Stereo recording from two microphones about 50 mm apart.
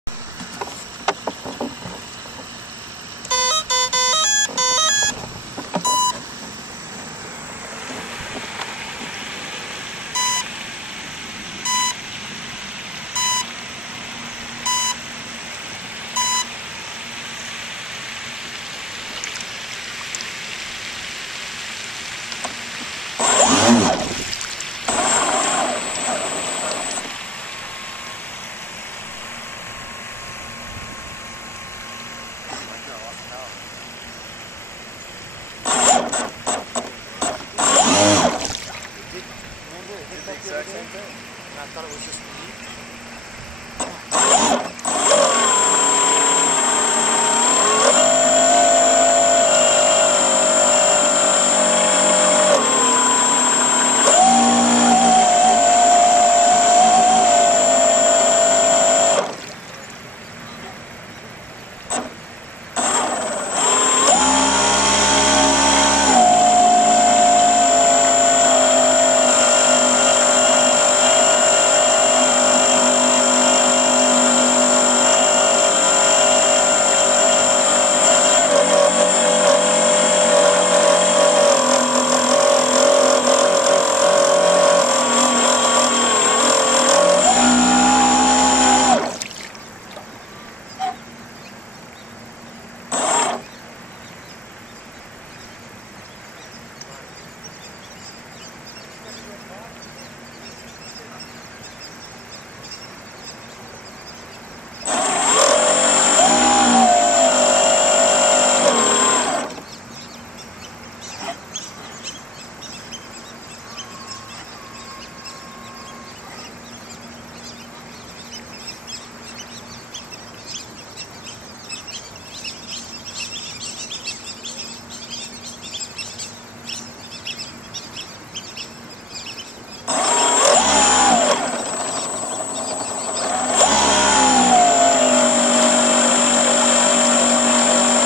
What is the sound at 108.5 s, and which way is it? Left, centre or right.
Power tool, centre.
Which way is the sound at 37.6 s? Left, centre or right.
Centre.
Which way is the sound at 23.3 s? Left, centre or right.
Centre.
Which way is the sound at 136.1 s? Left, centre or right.
Centre.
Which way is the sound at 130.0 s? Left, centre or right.
Centre.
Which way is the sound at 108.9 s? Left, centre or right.
Centre.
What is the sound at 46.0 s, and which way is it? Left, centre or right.
Helicopter, centre.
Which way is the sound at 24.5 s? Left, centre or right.
Centre.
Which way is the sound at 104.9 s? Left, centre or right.
Centre.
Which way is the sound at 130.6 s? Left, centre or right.
Centre.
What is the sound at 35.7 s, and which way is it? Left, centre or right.
Mechanisms, centre.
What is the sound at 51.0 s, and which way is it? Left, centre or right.
Vehicle, centre.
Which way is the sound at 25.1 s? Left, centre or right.
Centre.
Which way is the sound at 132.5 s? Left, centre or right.
Centre.